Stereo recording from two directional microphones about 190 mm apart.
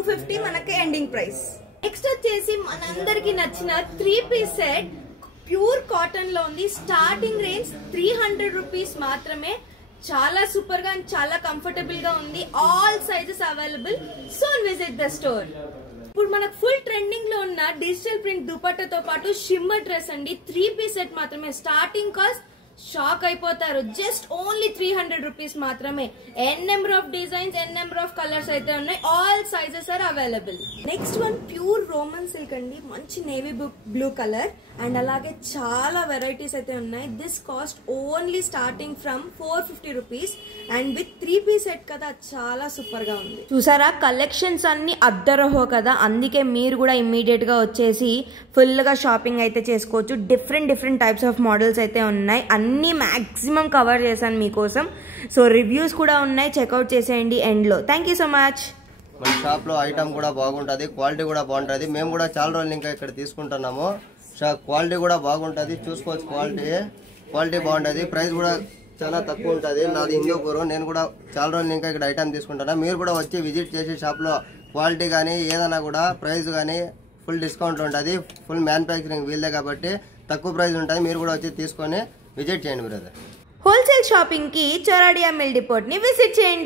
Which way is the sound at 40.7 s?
25° left (ahead or behind).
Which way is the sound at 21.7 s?
25° left (ahead or behind).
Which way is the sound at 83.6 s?
20° right (ahead or behind).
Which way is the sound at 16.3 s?
30° left (ahead or behind).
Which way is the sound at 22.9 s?
25° left (ahead or behind).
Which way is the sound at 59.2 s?
10° left (ahead or behind).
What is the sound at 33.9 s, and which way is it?
A woman's voice, 25° left (ahead or behind).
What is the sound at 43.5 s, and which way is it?
A woman's voice, 20° right (ahead or behind).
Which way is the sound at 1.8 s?
30° left (ahead or behind).